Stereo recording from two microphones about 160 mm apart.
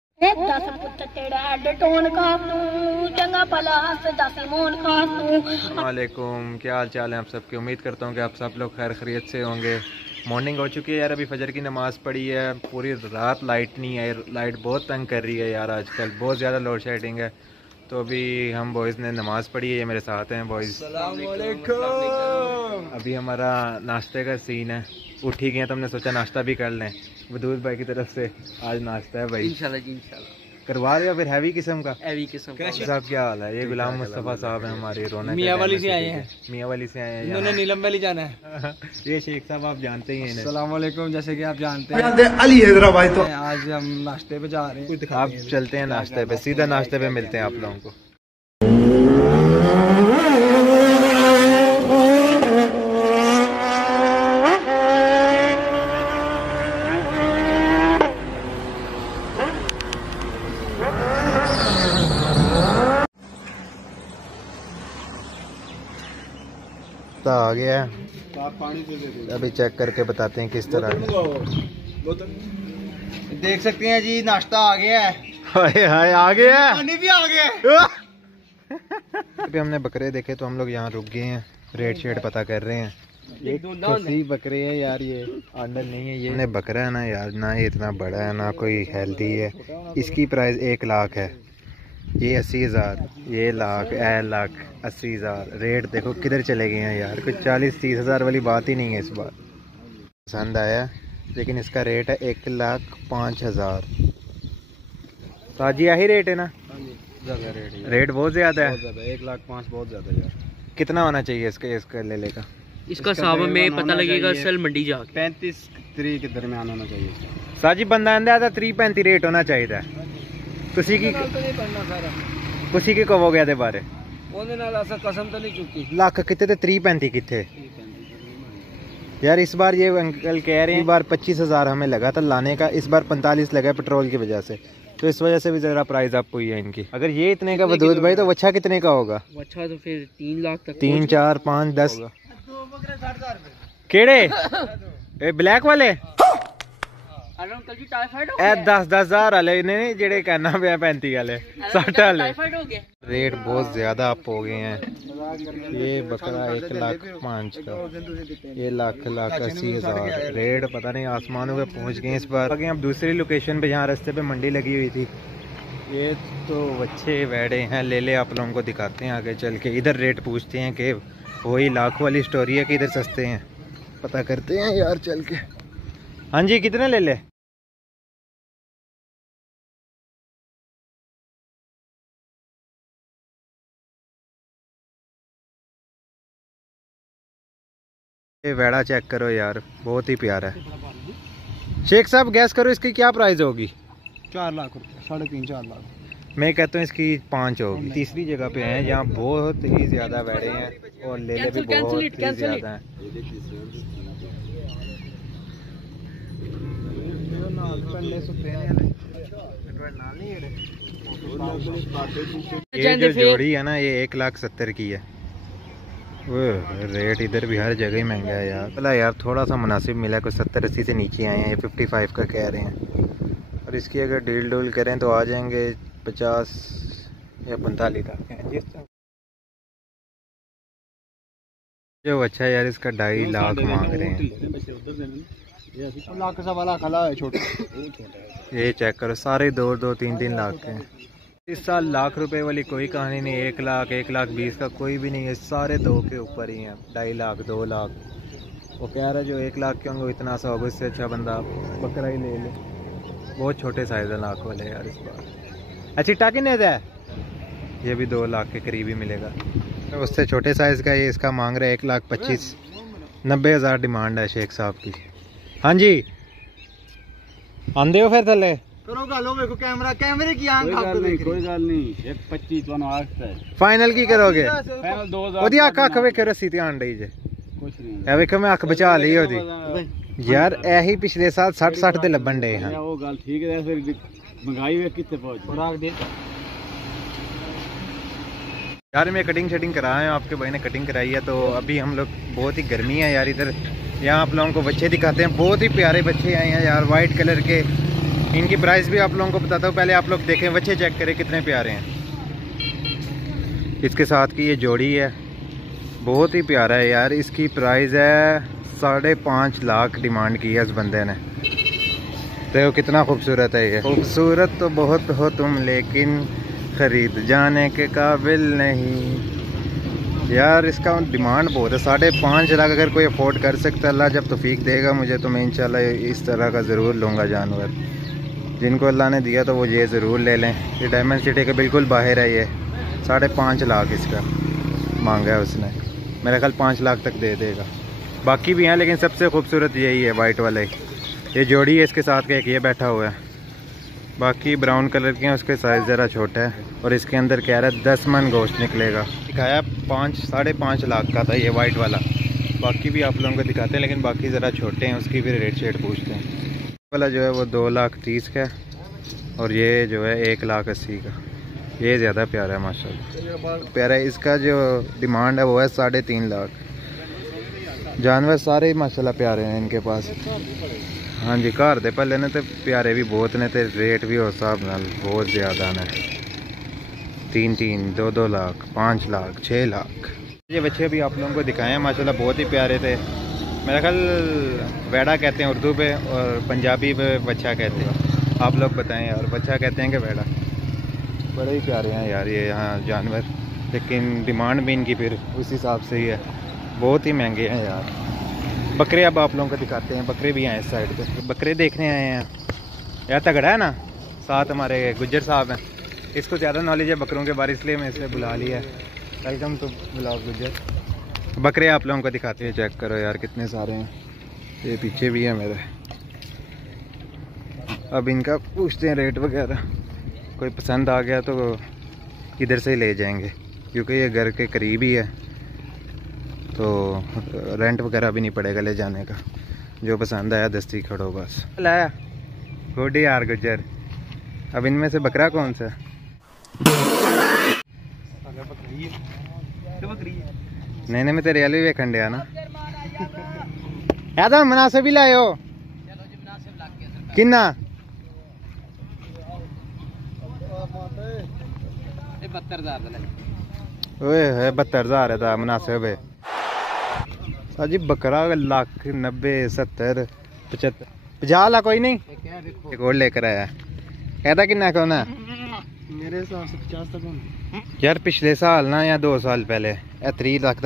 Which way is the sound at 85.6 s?
40° left (ahead or behind).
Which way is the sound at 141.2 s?
15° right (ahead or behind).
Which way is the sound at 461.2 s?
20° right (ahead or behind).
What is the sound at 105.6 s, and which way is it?
Speech, 10° right (ahead or behind).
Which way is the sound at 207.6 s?
40° left (ahead or behind).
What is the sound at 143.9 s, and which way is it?
Speech, 5° right (ahead or behind).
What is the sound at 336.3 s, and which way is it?
Speech, 25° right (ahead or behind).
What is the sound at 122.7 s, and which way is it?
Speech, 10° right (ahead or behind).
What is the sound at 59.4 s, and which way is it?
Vehicle, centre (ahead or behind).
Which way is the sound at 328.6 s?
20° right (ahead or behind).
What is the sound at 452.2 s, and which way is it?
Speech, 10° right (ahead or behind).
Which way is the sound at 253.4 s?
15° left (ahead or behind).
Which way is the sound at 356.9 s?
15° right (ahead or behind).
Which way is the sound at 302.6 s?
50° right (ahead or behind).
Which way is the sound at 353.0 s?
5° left (ahead or behind).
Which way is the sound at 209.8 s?
90° left.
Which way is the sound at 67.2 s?
20° right (ahead or behind).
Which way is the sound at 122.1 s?
55° right (ahead or behind).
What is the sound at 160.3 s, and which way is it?
Speech, 20° left (ahead or behind).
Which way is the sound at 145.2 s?
10° right (ahead or behind).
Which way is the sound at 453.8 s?
20° right (ahead or behind).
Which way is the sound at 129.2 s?
20° right (ahead or behind).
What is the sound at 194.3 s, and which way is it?
Speech, 10° right (ahead or behind).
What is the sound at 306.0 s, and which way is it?
Speech, 10° right (ahead or behind).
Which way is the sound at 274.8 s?
25° right (ahead or behind).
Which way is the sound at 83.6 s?
45° left (ahead or behind).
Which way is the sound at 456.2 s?
Centre (ahead or behind).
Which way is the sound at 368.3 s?
30° right (ahead or behind).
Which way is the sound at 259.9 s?
20° right (ahead or behind).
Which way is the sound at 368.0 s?
15° right (ahead or behind).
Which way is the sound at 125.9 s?
20° right (ahead or behind).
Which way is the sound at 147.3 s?
25° right (ahead or behind).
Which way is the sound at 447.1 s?
20° right (ahead or behind).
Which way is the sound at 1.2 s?
10° right (ahead or behind).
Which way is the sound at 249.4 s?
20° left (ahead or behind).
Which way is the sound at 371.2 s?
5° right (ahead or behind).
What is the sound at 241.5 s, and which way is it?
Speech, 10° left (ahead or behind).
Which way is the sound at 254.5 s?
20° left (ahead or behind).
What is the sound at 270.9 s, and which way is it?
Speech, 20° right (ahead or behind).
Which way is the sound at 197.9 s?
5° right (ahead or behind).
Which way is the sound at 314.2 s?
20° right (ahead or behind).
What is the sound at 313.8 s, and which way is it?
Speech, centre (ahead or behind).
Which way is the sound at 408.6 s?
85° right.